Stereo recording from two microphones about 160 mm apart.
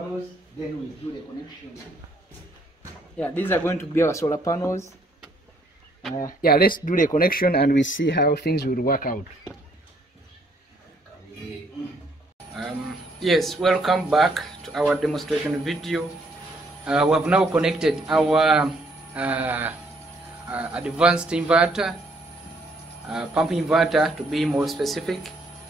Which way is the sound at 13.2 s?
Centre (ahead or behind).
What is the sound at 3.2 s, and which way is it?
Speech, 10° left (ahead or behind).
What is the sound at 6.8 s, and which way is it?
Speech, 55° left (ahead or behind).